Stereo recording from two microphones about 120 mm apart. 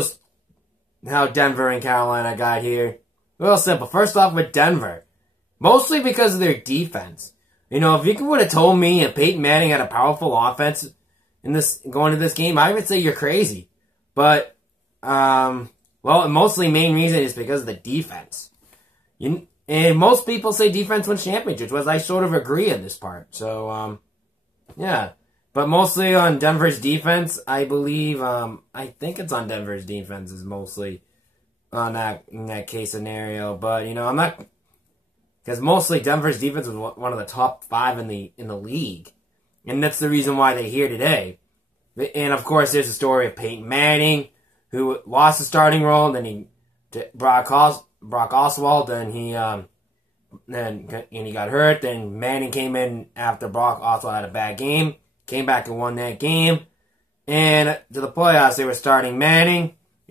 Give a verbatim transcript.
how Denver and Carolina got here. Real simple. First off with Denver. Mostly because of their defense. You know, if you would have told me if Peyton Manning had a powerful offense in this going to this game, I would say you're crazy. But, um, well, mostly main reason is because of the defense. You, and most people say defense wins championships, which I sort of agree in this part. So, um, yeah. But mostly on Denver's defense, I believe, um, I think it's on Denver's defense is mostly on that, in that case scenario. But, you know, I'm not, because mostly Denver's defense was one of the top five in the, in the league. And that's the reason why they're here today. And, of course, there's the story of Peyton Manning, who lost the starting role, and then he, to Brock, Os, Brock Osweiler, then he, um, then, and he got hurt, then Manning came in after Brock Osweiler had a bad game. Came back and won that game. And to the playoffs, they were starting Manning.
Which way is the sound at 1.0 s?
20° left (ahead or behind).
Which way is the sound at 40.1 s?
20° left (ahead or behind).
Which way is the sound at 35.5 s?
20° left (ahead or behind).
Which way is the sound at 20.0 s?
15° left (ahead or behind).